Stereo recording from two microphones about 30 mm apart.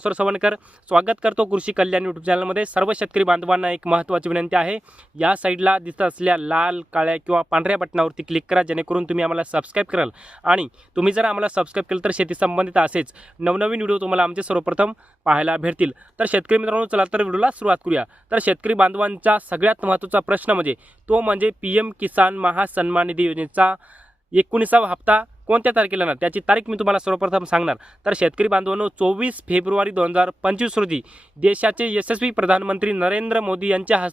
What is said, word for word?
सवणकर स्वागत करतो कृषी कल्याण यूट्यूब चॅनलमध्ये। सर्व शेतकरी बांधवांना एक महत्त्वाची विनंती आहे, या साईडला दिसत असलेल्या लाल काळ्या किंवा पांढऱ्या बटनावरती क्लिक करा, जेणेकरून तुम्ही आम्हाला सबस्क्राइब कराल। आणि तुम्ही जर आम्हाला सबस्क्राइब केलं तर शेती संबंधित असेच नवनवीन व्हिडिओ तुम्हाला आमचे सर्वप्रथम पाहायला भेटतील। तर शेतकरी मित्रांनो, चला तर व्हिडिओला सुरुवात करूया। तर शेतकरी बांधवांचा सगळ्यात महत्त्वाचा प्रश्न म्हणजे तो म्हणजे पीएम किसान महासन्मान निधी योजनेचा एकोणीसावा हप्ता कोणत्या तारखेला ना त्याची तारीख मी तुम्हाला सर्वप्रथम सांगणार। तर शेतकरी बांधवांनो, चोवीस फेब्रुवारी दोन हजार पंचवीस रोजी देशाचे यशस्वी प्रधानमंत्री नरेंद्र मोदी यांच्या हस्त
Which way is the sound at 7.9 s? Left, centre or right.
Right.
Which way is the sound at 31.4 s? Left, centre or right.
Right.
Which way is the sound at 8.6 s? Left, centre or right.
Right.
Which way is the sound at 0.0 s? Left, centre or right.
Right.